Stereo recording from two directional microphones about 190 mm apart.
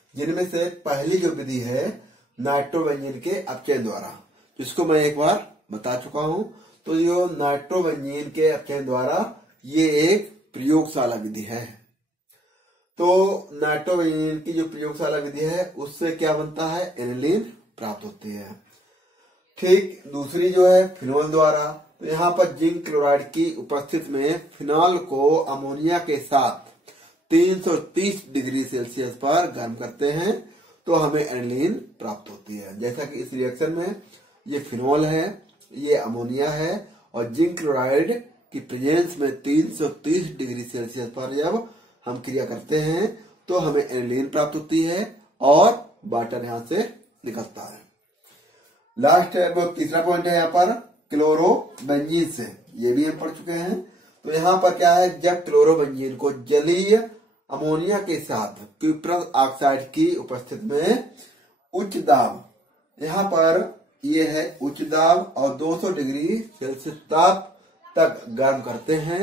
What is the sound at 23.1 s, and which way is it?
Speech, 25° right (ahead or behind).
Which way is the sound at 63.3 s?
20° right (ahead or behind).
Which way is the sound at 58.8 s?
25° right (ahead or behind).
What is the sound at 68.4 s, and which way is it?
Speech, 30° right (ahead or behind).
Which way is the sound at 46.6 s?
30° right (ahead or behind).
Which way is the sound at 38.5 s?
30° right (ahead or behind).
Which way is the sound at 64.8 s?
20° right (ahead or behind).